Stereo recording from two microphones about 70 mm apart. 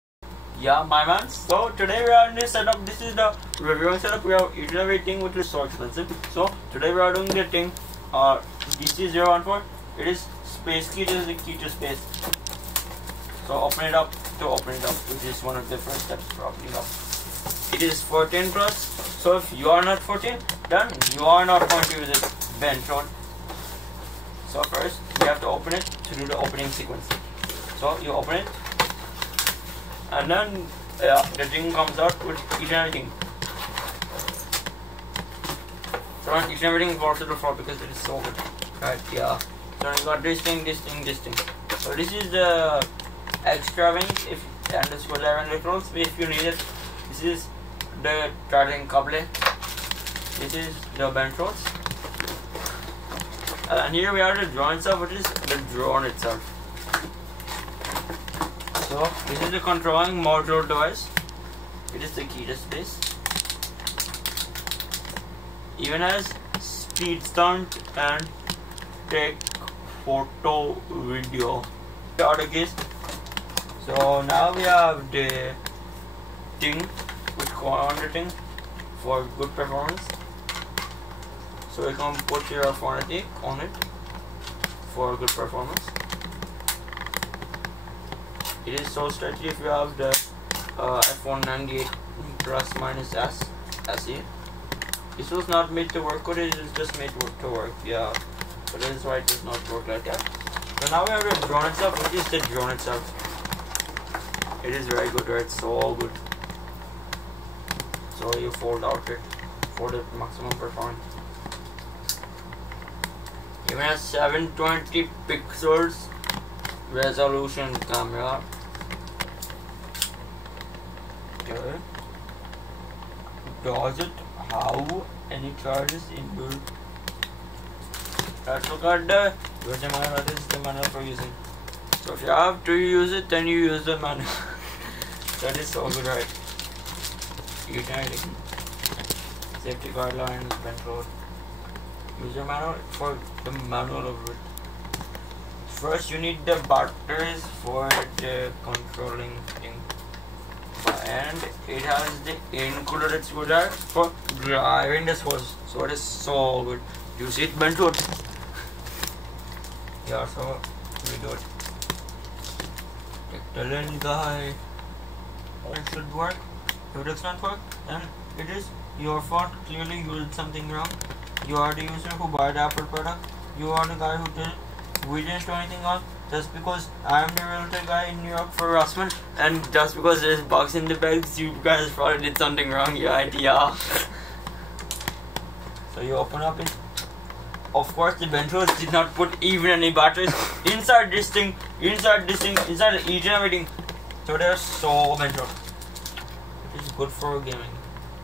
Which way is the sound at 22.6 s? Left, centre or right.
Centre.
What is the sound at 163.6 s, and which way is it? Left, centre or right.
Speech, centre.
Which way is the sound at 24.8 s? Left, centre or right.
Centre.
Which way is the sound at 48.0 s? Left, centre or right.
Left.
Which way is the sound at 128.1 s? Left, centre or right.
Centre.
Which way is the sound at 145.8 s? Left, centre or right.
Centre.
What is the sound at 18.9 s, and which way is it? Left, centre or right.
Speech, centre.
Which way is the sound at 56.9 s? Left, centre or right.
Centre.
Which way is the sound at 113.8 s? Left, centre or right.
Centre.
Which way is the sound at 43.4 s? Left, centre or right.
Left.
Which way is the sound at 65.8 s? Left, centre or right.
Centre.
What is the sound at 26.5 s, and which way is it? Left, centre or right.
Speech, centre.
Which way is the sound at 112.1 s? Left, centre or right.
Centre.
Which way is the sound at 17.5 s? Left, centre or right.
Centre.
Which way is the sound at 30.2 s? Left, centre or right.
Centre.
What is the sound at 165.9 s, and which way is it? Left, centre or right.
Speech, centre.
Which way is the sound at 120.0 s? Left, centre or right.
Centre.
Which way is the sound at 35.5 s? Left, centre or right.
Centre.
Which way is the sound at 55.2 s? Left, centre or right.
Centre.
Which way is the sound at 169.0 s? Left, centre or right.
Centre.